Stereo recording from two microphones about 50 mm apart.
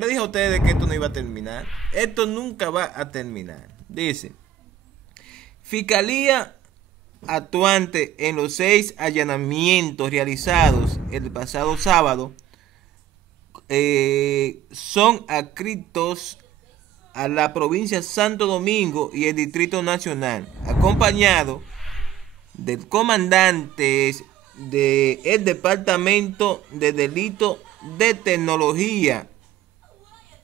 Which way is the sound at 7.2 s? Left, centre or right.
Centre.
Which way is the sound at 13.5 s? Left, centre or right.
Centre.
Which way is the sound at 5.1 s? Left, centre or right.
Centre.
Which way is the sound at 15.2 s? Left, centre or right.
Centre.